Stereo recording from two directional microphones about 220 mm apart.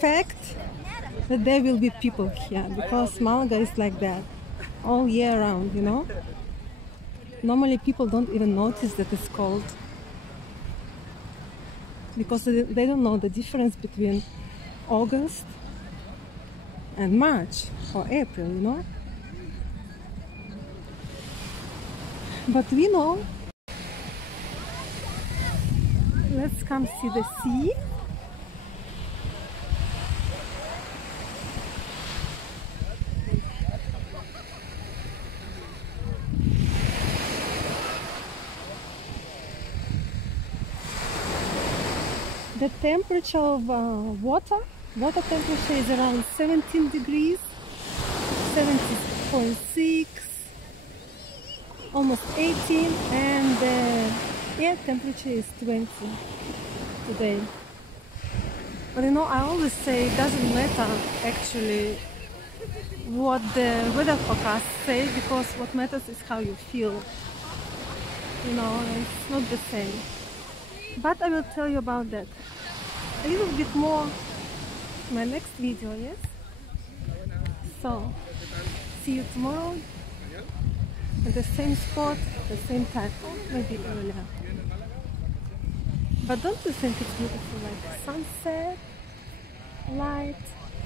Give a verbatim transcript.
fact that there will be people here because Malaga is like that all year round, you know. Normally people don't even notice that it's cold because they don't know the difference between August and March or April, you know. But we know. Let's come see the sea. The temperature of uh, water, water temperature is around seventeen degrees, seventeen point six, almost eighteen, and the air temperature is twenty today. But you know, I always say it doesn't matter actually what the weather forecast say, because what matters is how you feel. You know, it's not the same. But I will tell you about that a little bit more in my next video, yes? So, see you tomorrow at the same spot, the same time, or maybe earlier. But don't you think it's beautiful, like sunset, light,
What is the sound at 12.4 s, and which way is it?
Speech, 30° left (ahead or behind).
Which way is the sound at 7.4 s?
25° left (ahead or behind).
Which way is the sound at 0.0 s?
30° left (ahead or behind).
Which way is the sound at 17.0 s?
35° left (ahead or behind).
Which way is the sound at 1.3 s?
30° left (ahead or behind).